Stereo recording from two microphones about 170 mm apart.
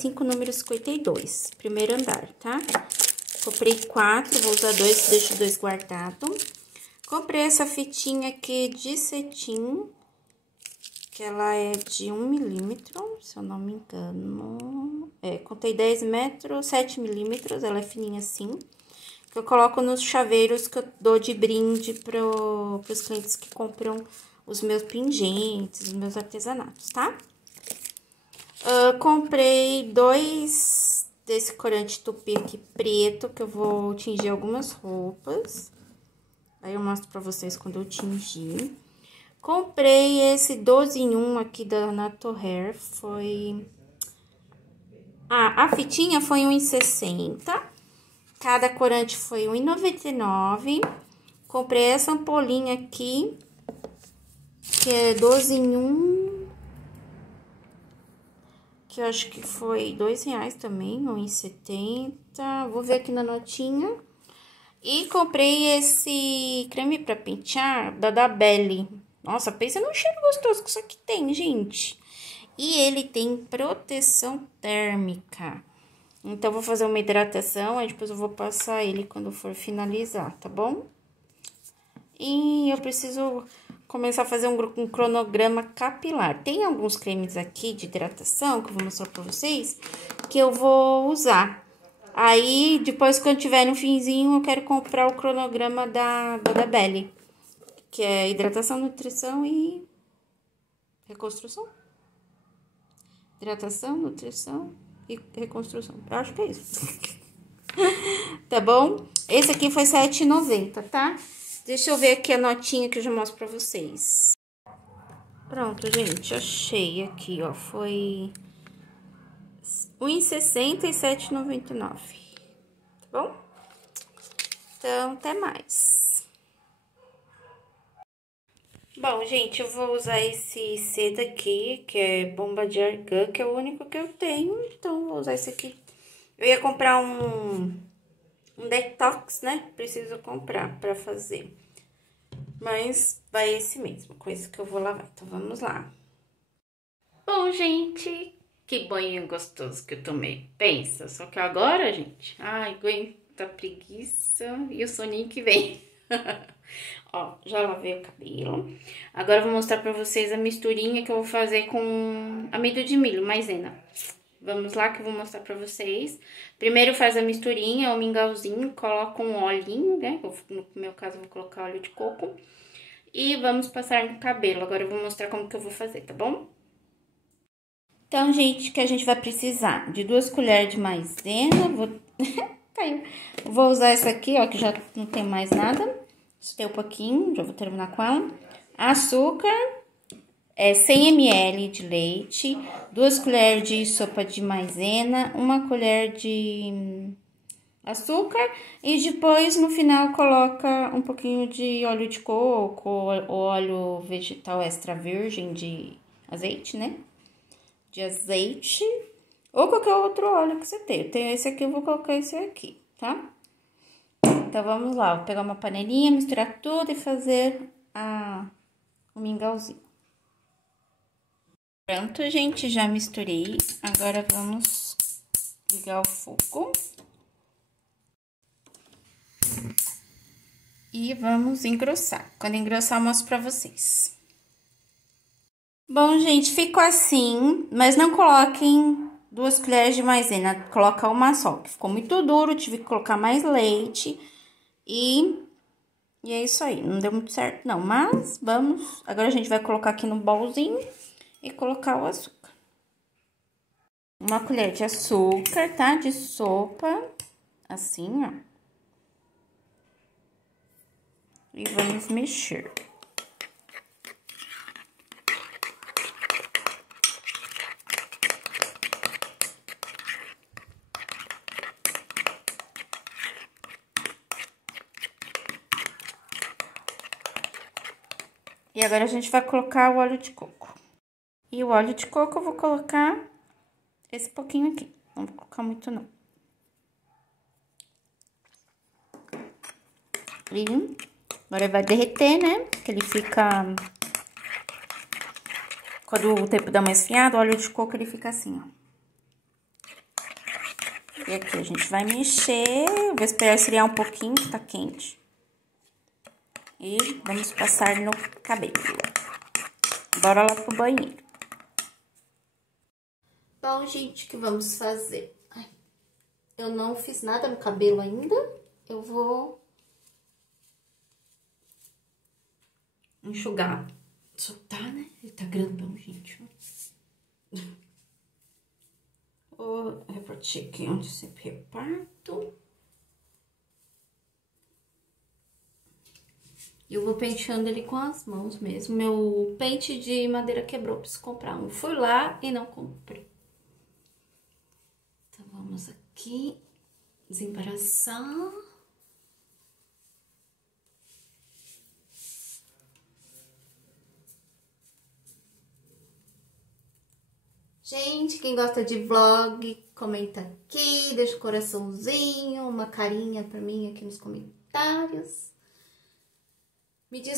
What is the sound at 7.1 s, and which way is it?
Speech, centre (ahead or behind).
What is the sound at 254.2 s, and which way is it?
Speech, 5° right (ahead or behind).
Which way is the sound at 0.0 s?
Centre (ahead or behind).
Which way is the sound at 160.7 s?
15° left (ahead or behind).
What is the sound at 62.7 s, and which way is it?
A woman's voice, 20° left (ahead or behind).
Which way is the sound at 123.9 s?
Centre (ahead or behind).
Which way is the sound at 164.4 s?
15° left (ahead or behind).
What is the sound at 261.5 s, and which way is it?
Speech, centre (ahead or behind).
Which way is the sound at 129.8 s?
15° left (ahead or behind).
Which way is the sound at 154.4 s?
15° left (ahead or behind).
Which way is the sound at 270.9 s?
10° left (ahead or behind).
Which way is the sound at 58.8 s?
Centre (ahead or behind).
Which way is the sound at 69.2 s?
5° right (ahead or behind).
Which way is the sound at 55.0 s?
15° left (ahead or behind).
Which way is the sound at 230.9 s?
5° right (ahead or behind).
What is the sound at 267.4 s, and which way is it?
Scissors, centre (ahead or behind).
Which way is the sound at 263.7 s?
10° left (ahead or behind).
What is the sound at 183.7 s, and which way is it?
A woman's voice, 15° left (ahead or behind).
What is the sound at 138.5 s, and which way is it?
A woman's voice, 10° left (ahead or behind).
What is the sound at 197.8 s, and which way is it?
Speech, 15° left (ahead or behind).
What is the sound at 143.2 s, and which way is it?
A woman's voice, 5° left (ahead or behind).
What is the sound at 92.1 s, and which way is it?
A woman's voice, 5° right (ahead or behind).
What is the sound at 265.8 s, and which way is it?
Whispering, centre (ahead or behind).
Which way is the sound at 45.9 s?
Centre (ahead or behind).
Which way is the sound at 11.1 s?
Centre (ahead or behind).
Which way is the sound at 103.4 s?
Centre (ahead or behind).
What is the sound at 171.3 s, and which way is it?
Speech, 15° left (ahead or behind).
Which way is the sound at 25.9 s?
Centre (ahead or behind).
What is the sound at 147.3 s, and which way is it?
Speech, 10° left (ahead or behind).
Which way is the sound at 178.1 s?
10° left (ahead or behind).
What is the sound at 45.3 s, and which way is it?
A woman's voice, 10° right (ahead or behind).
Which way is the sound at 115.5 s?
5° right (ahead or behind).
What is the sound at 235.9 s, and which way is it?
Speech, 5° left (ahead or behind).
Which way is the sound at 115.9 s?
20° left (ahead or behind).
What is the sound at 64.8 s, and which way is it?
Speech, 5° left (ahead or behind).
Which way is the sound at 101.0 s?
5° right (ahead or behind).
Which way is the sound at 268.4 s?
10° left (ahead or behind).